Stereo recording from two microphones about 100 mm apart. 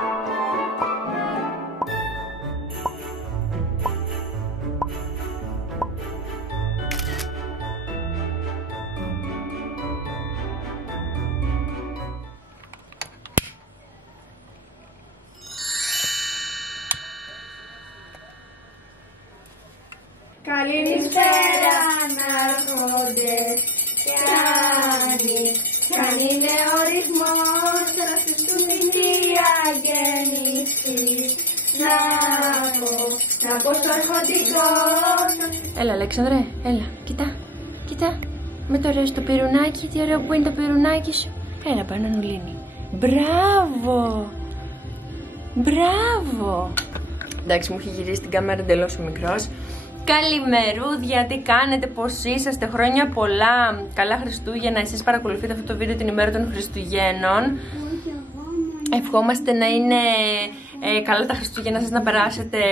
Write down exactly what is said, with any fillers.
Καλησπέρα ανάρχοντες και άνοι, κι αν είναι ορισμός σας του θητεία γεννήσεις, να πω, να πω στο αρχοντικό. Έλα Αλέξανδρε, έλα, κοιτά, κοιτά, με το ωραίο στο πυρουνάκι, τι ωραίο που είναι το πυρουνάκι σου. Έλα πάνω Νουλίνη, μπράβο, μπράβο. Εντάξει, μου έχει γυρίσει την κάμερα εντελώς ο μικρός. Καλημερούδια, τι κάνετε, πώς είσαστε, χρόνια πολλά, καλά Χριστούγεννα. Εσείς παρακολουθείτε αυτό το βίντεο την ημέρα των Χριστουγέννων. Ευχόμαστε να είναι ε, καλά τα Χριστούγεννα σας, να περάσετε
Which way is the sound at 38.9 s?
50° right (ahead or behind).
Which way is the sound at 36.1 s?
15° right (ahead or behind).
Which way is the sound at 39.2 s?
30° right (ahead or behind).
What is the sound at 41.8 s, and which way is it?
Speech, 20° right (ahead or behind).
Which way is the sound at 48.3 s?
15° left (ahead or behind).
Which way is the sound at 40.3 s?
15° right (ahead or behind).